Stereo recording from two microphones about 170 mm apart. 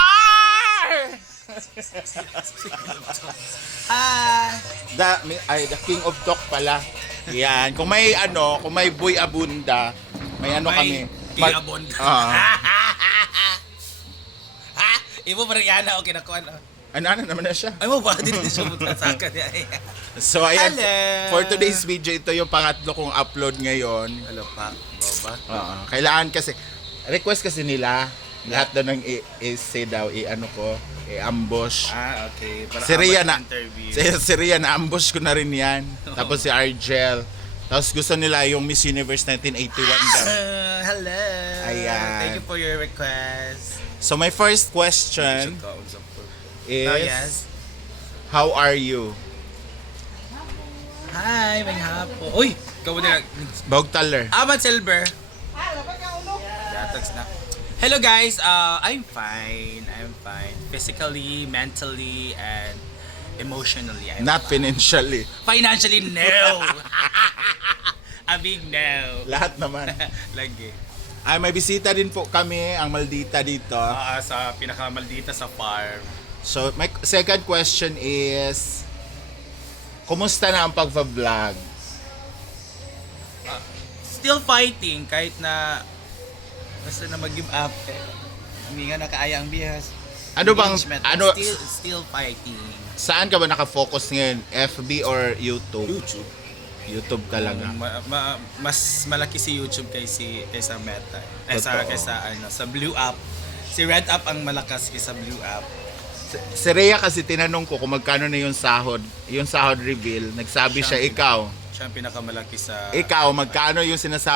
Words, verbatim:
Hi! The, ay, the king of talk pala. Yan. Kung may ano, kung may Boy Abunda, may ano may kami. King Abunda. Uh, ha? Ibo pa rin yan ako kinakuha na. Ano, ano naman na siya? Ay mo ba? Hindi siya mutasakan. So, ayan. Hello. For today's video, ito yung pangatlo kong upload ngayon. Hello pa. Boba? Oo. Kailangan kasi, request kasi nila, lahat daw ng i-say daw, i-ano ko, i-ambush. Ah, okay. Para si Rhea na, si, si Rhea na, ambush ko na rin yan. Tapos si Argel. Tapos gusto nila yung Miss Universe nineteen eighty-one daw. Uh, hello. Ayan. Thank you for your request. So, my first question is, oh, yes. How are you? Hi, may hapo. Uy! Ikaw na. Bogtaler. Aman Silver. Yeah, hello guys, uh, I'm fine. I'm fine. Physically, mentally, and emotionally. I'm Not fine. Financially. Financially, no. A big no. Lahat naman. Lagi. Ay, may bisita din po kami, ang Maldita dito. Oo, uh, sa pinaka-Maldita sa farm. So, my second question is, kumusta na ang pagpa-vlog? Uh, still fighting, kahit na basta na mag-give up. Hindi nga nakaaya ang bihas. Ano bang, ano? Still, still fighting. Saan ka ba nakafocus ngayon? F B or YouTube? YouTube. YouTube talaga. Um, ma- ma- mas malaki si YouTube kaysa kaysa Meta. Eh, sa kaysa ano, sa Blue App. Si Red App ang malakas kaysa Blue App. Si Rhea kasi tinanong ko kung magkano na yung sahod, yung sahod reveal, nagsabi siya, siya ikaw. Siya ang pinakamalaki sa... Ikaw, magkano yung sinasabi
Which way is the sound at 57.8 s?
25° left (ahead or behind).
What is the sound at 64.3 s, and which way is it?
A man's voice, 5° right (ahead or behind).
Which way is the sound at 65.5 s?
25° left (ahead or behind).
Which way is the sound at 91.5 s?
20° left (ahead or behind).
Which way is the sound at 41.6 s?
10° right (ahead or behind).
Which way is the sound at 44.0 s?
5° right (ahead or behind).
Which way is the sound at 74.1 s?
5° left (ahead or behind).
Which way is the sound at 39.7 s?
15° left (ahead or behind).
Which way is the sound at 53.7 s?
5° right (ahead or behind).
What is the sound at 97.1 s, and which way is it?
A man's voice, 10° right (ahead or behind).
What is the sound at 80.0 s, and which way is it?
A man's voice, 5° right (ahead or behind).